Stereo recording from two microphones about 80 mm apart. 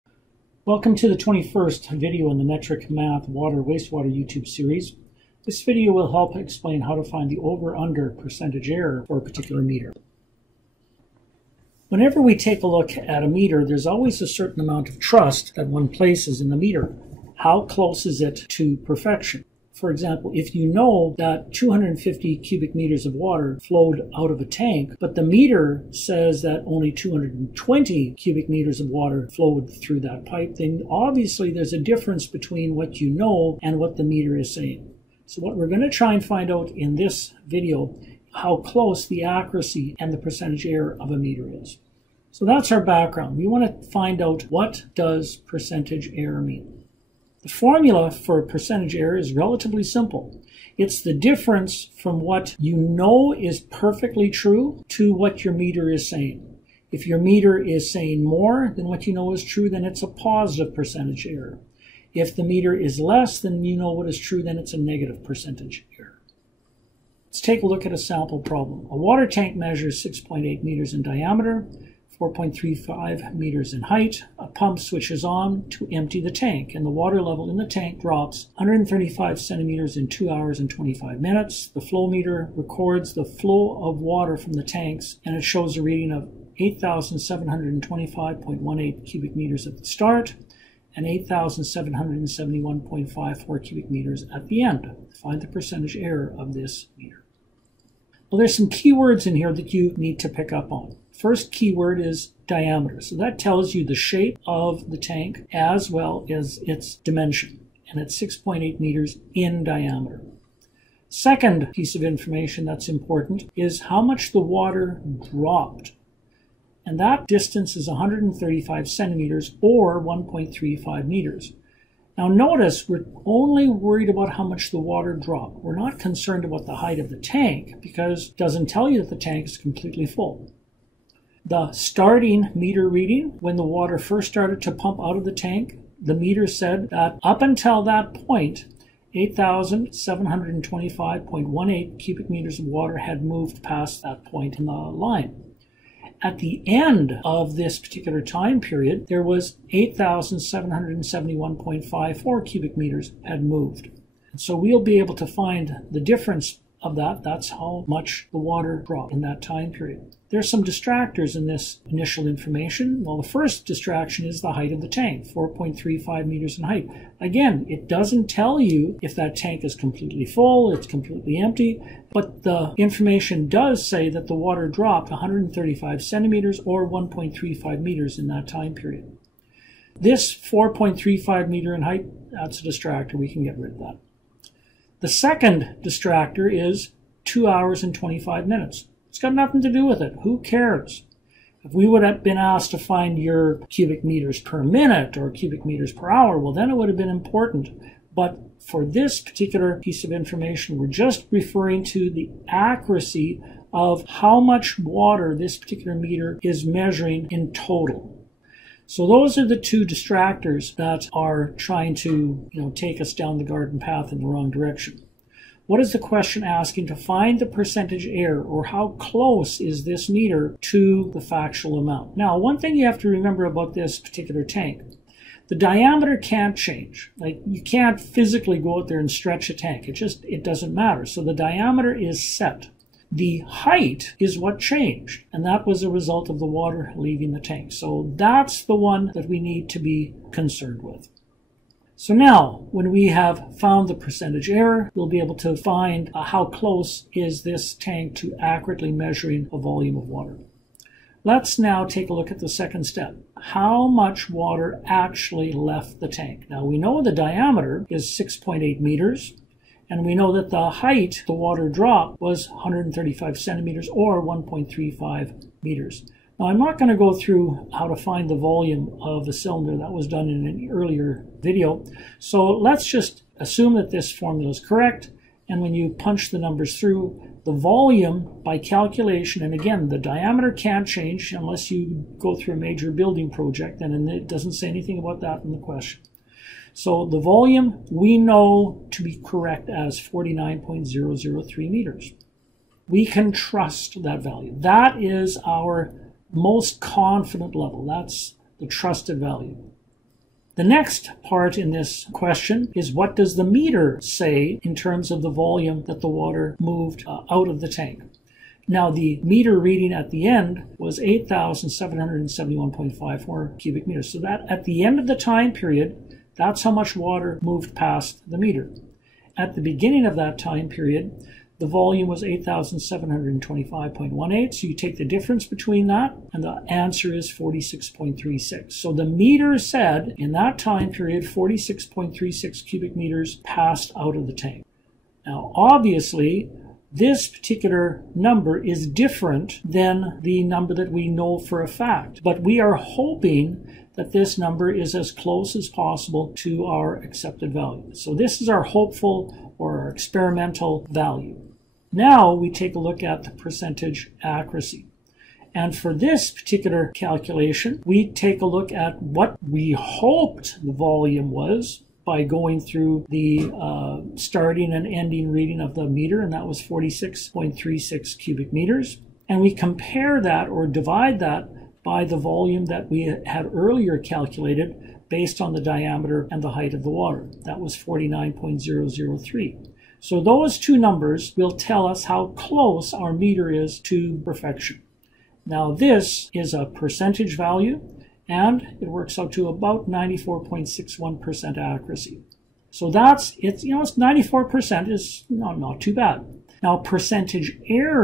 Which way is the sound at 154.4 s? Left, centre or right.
Centre.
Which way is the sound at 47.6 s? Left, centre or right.
Centre.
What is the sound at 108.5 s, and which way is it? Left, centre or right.
Speech, centre.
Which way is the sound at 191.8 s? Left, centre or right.
Centre.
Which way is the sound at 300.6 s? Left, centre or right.
Centre.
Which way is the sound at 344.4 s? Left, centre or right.
Centre.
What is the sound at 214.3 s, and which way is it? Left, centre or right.
Speech, centre.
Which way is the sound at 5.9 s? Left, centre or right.
Centre.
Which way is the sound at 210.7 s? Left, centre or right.
Centre.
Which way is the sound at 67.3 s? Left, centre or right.
Centre.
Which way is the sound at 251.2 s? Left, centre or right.
Centre.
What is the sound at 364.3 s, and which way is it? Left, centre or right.
Speech, centre.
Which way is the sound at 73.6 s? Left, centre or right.
Centre.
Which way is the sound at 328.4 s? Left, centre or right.
Centre.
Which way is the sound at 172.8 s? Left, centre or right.
Centre.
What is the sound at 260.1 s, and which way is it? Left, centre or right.
Speech, centre.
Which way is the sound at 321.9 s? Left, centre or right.
Centre.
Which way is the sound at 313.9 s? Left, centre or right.
Centre.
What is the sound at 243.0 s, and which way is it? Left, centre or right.
Speech, centre.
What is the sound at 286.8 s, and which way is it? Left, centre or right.
Speech, centre.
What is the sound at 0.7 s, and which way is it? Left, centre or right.
Speech, centre.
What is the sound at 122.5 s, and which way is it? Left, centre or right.
Speech, centre.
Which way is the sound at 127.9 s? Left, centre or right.
Centre.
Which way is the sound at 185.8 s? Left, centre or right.
Centre.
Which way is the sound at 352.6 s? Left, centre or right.
Centre.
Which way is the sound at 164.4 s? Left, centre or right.
Centre.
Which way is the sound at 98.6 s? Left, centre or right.
Centre.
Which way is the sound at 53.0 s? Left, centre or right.
Centre.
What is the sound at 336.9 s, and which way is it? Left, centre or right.
Speech, centre.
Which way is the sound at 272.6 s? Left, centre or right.
Centre.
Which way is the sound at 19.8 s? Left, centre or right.
Centre.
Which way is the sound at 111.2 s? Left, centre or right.
Centre.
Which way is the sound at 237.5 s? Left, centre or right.
Centre.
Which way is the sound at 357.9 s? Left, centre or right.
Centre.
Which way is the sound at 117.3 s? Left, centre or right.
Centre.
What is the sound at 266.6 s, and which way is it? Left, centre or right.
Speech, centre.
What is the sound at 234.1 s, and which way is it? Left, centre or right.
Speech, centre.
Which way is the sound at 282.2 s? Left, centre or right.
Centre.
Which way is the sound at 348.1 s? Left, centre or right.
Centre.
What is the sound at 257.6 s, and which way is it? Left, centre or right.
Speech, centre.